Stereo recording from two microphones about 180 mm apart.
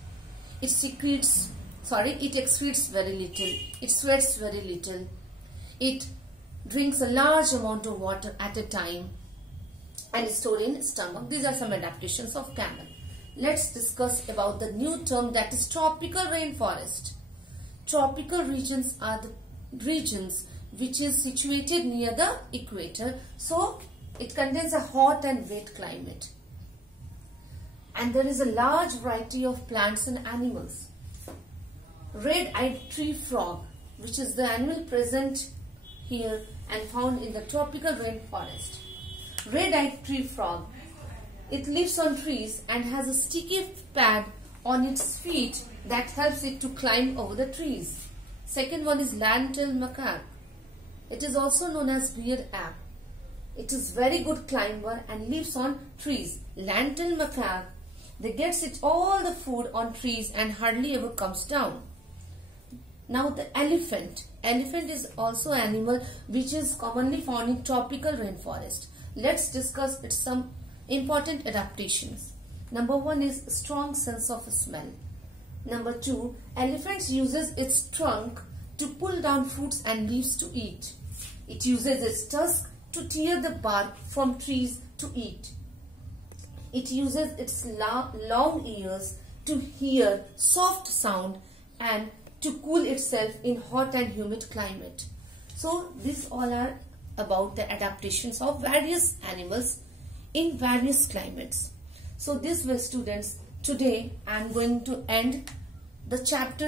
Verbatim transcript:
It secretes, sorry, it excretes very little. It sweats very little. It drinks a large amount of water at a time and is stored in stomach. These are some adaptations of camel. Let's discuss about the new term, that is tropical rainforest. Tropical regions are the regions which is situated near the equator. So it contains a hot and wet climate. And there is a large variety of plants and animals. Red-eyed tree frog, which is the animal present here and found in the tropical rainforest. Red-eyed tree frog. It lives on trees and has a sticky pad on its feet that helps it to climb over the trees. Second one is land-tailed macaque. It is also known as beard ape. It is very good climber and lives on trees. Land-tailed macaque, they gets it all the food on trees and hardly ever comes down. Now the elephant. Elephant is also an animal which is commonly found in tropical rainforest. Let's discuss its some important adaptations. Number one is strong sense of smell. Number two, elephant uses its trunk to pull down fruits and leaves to eat. It uses its tusk to tear the bark from trees to eat. It uses its long ears to hear soft sound and to cool itself in hot and humid climate. So these all are about the adaptations of various animals in various climates. So this way, students, today I am going to end the chapter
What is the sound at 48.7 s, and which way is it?
A woman's voice, 25° right (ahead or behind).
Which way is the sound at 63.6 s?
30° right (ahead or behind).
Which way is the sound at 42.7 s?
25° right (ahead or behind).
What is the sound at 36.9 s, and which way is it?
A woman's voice, 25° right (ahead or behind).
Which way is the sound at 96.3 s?
30° right (ahead or behind).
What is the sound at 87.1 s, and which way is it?
A woman's voice, 15° right (ahead or behind).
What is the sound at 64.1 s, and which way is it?
A woman's voice, 30° right (ahead or behind).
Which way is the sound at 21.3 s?
25° right (ahead or behind).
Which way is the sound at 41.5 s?
20° right (ahead or behind).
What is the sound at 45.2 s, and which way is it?
A woman's voice, 10° right (ahead or behind).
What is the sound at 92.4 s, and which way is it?
A woman's voice, 25° right (ahead or behind).